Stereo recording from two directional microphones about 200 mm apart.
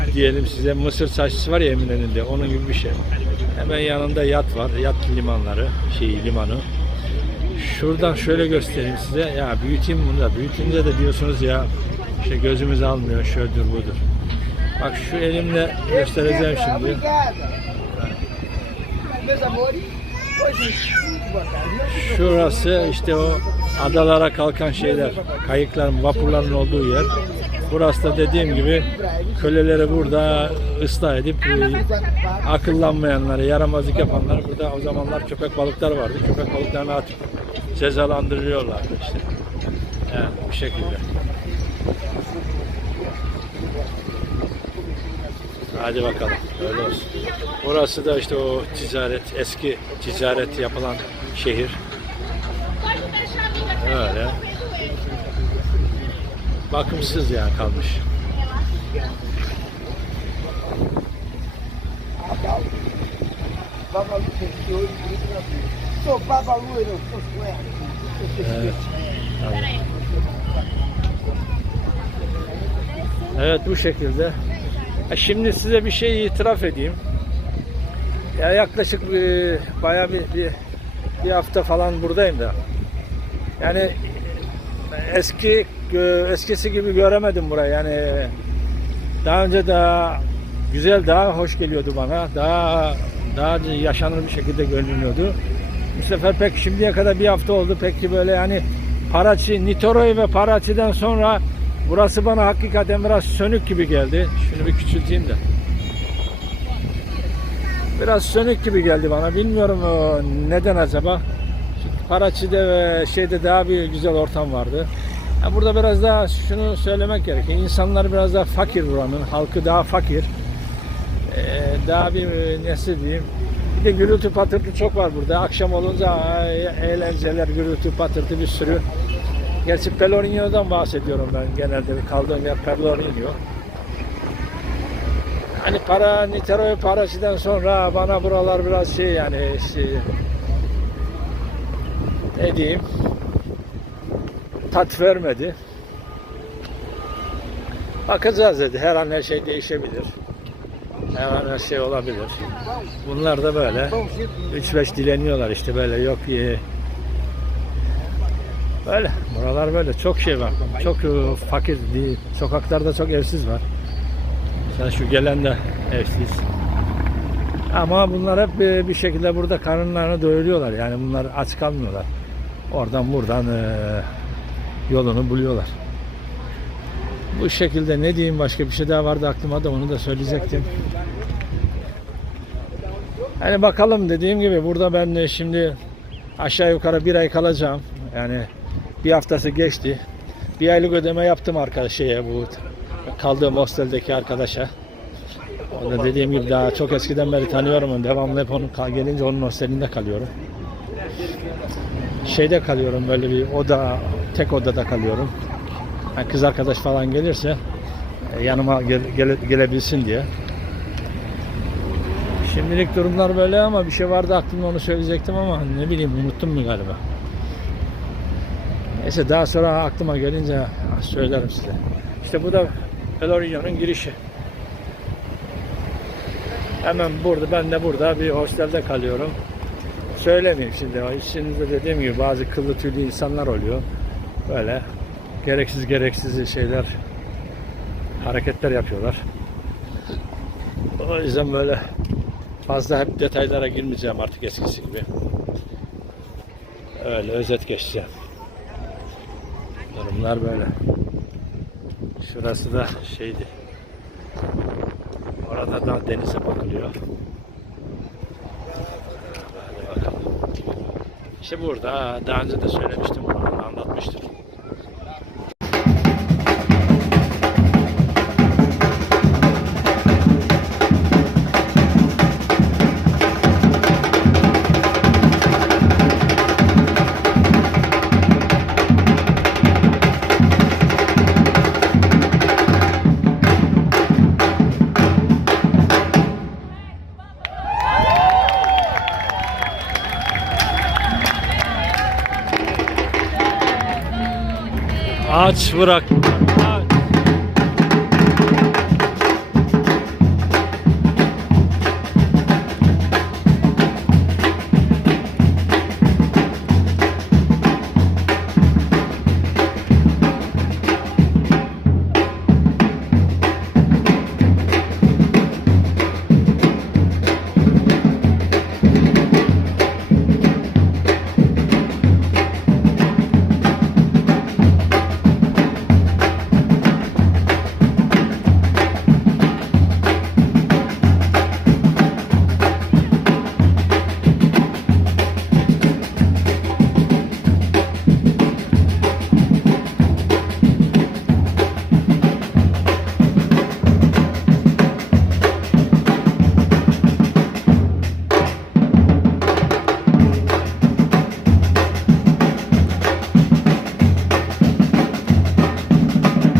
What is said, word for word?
Diyelim size Mısır Çarşısı var ya Eminönü'nde, onun gibi bir şey. Hemen yanında yat var, yat limanları, şey limanı. Şuradan şöyle göstereyim size. Ya büyüteyim bunu da. Büyütünce de diyorsunuz ya işte gözümüz almıyor, şöyle budur. Bak şu elimle göstereceğim şimdi. Şurası işte o adalara kalkan şeyler, kayıkların, vapurların olduğu yer. Burası da dediğim gibi köleleri burada ıslah edip akıllanmayanları, yaramazlık yapanları, burada o zamanlar köpek balıkları vardı. Köpek balıklarını atıp cezalandırıyorlardı işte. Yani bu şekilde. Hadi bakalım. Öyle olsun. Burası da işte o ticaret, eski ticaret yapılan şehir. Öyle. Bakımsız yani kalmış. Evet. Evet, bu şekilde. Şimdi size bir şey itiraf edeyim. Ya yaklaşık e, bayağı bir, bir bir hafta falan buradayım da. Yani eski eskisi gibi göremedim burayı. Yani daha önce daha güzel, daha hoş geliyordu bana. Daha daha yaşanır bir şekilde görünüyordu. Bu sefer pek şimdiye kadar bir hafta oldu. Pek ki böyle yani Parachi, Nitoroy ve Parachi'den sonra burası bana hakikaten biraz sönük gibi geldi. Şunu bir küçülteyim de. Biraz sönük gibi geldi bana. Bilmiyorum neden acaba. Parachi'de ve şeyde daha bir güzel ortam vardı. Yani burada biraz daha şunu söylemek gerekiyor. İnsanlar biraz daha fakir buranın. Halkı daha fakir. Ee, daha bir nasıl diyeyim. Bir de gürültü patırtı çok var burada. Akşam olunca eğlenceler, gürültü patırtı bir sürü. Gerçi Pelourinho'dan bahsediyorum ben genelde. Kaldığım yer Pelourinho. Hani para, Nitoroy, Parachi'den sonra bana buralar biraz şey yani şey, ne diyeyim, tat vermedi. Bakacağız dedi. Her an her şey değişebilir. Her an her şey olabilir. Bunlar da böyle üç beş dileniyorlar işte böyle yok iyi. Böyle. Buralar böyle. Çok şey var. Çok fakir değil. Sokaklarda çok evsiz var. Mesela şu gelen de evsiz. Ama bunlar hep bir şekilde burada karınlarını doyuruyorlar. Yani bunlar aç kalmıyorlar. Oradan buradan yolunu buluyorlar. Bu şekilde ne diyeyim, başka bir şey daha vardı aklıma da onu da söyleyecektim. Hani bakalım, dediğim gibi burada ben şimdi aşağı yukarı bir ay kalacağım. Yani bir haftası geçti. Bir aylık ödeme yaptım arkadaşa, bu kaldığım hosteldeki arkadaşa. O da dediğim gibi daha çok eskiden beri tanıyorum. Devamlı hep onun gelince onun hostelinde kalıyorum. Şeyde kalıyorum, böyle bir oda, tek odada kalıyorum. Yani kız arkadaş falan gelirse yanıma gele, gele, gelebilsin diye. Şimdilik durumlar böyle ama bir şey vardı aklımda, onu söyleyecektim ama ne bileyim, unuttum mu galiba. Neyse, daha sonra aklıma gelince söylerim size. İşte bu da Pelourinho'nun girişi. Hemen burada, ben de burada bir hostelde kalıyorum. Söylemeyeyim şimdi, içinizde dediğim gibi bazı kıllı tüylü insanlar oluyor. Böyle gereksiz gereksiz şeyler, hareketler yapıyorlar. O yüzden böyle fazla hep detaylara girmeyeceğim artık eskisi gibi. Öyle özet geçeceğim. Durumlar böyle. Şurası da şeydi. Orada da denize bakılıyor. Hadi bakalım. İşte burada daha önce de söylemiştim, onu anlatmıştım. Aç bırak.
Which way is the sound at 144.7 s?
15° left (ahead or behind).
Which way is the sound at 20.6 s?
35° left (ahead or behind).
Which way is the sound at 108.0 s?
15° left (ahead or behind).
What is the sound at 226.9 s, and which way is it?
Speech, 10° left (ahead or behind).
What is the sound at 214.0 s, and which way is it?
Speech, 15° left (ahead or behind).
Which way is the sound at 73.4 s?
10° left (ahead or behind).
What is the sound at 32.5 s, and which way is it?
Speech, centre (ahead or behind).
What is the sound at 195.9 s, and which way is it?
A man's voice, 20° left (ahead or behind).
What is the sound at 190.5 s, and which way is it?
A man's voice, 20° left (ahead or behind).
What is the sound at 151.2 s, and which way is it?
Speech, 20° left (ahead or behind).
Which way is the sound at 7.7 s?
Centre (ahead or behind).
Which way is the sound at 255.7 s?
10° left (ahead or behind).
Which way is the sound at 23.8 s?
Centre (ahead or behind).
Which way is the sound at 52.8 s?
20° left (ahead or behind).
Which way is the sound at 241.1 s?
20° left (ahead or behind).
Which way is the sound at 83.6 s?
15° left (ahead or behind).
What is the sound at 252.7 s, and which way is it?
Speech, 10° left (ahead or behind).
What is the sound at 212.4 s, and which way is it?
Speech, 10° left (ahead or behind).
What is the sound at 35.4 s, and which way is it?
Speech, centre (ahead or behind).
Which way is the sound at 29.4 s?
Centre (ahead or behind).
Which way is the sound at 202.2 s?
25° left (ahead or behind).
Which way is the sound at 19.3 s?
30° right (ahead or behind).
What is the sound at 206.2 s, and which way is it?
A man's voice, 20° left (ahead or behind).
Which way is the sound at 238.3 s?
10° left (ahead or behind).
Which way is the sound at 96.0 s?
10° left (ahead or behind).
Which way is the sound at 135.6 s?
20° left (ahead or behind).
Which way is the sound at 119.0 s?
20° left (ahead or behind).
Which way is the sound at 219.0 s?
20° left (ahead or behind).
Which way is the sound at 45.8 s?
Centre (ahead or behind).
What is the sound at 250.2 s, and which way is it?
Speech, 20° left (ahead or behind).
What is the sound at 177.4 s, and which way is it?
Speech, 25° left (ahead or behind).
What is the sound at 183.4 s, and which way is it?
Speech, 15° left (ahead or behind).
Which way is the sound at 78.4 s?
10° left (ahead or behind).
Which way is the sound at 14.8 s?
Centre (ahead or behind).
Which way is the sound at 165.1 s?
5° left (ahead or behind).